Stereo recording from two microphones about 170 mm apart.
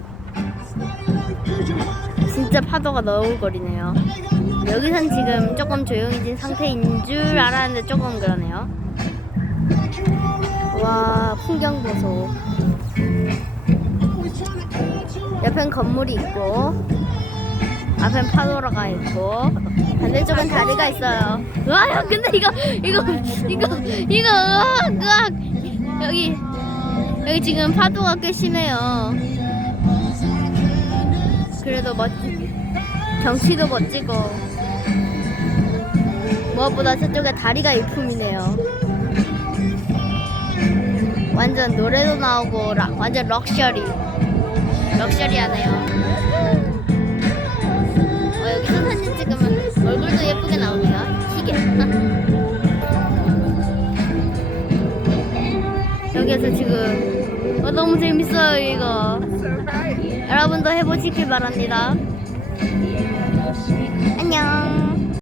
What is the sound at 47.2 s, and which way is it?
Music, 75° left (ahead or behind).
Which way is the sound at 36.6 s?
10° left (ahead or behind).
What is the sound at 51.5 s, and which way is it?
Music, 70° left (ahead or behind).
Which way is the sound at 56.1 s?
10° left (ahead or behind).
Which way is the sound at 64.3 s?
15° left (ahead or behind).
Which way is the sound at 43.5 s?
5° left (ahead or behind).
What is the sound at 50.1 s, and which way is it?
Speech, centre (ahead or behind).